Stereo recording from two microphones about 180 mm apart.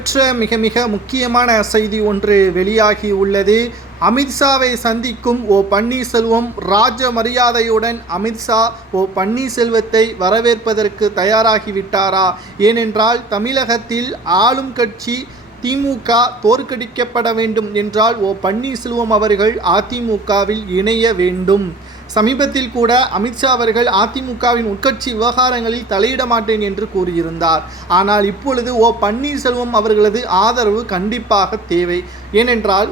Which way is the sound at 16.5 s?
20° right (ahead or behind).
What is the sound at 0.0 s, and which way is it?
Speech, 20° right (ahead or behind).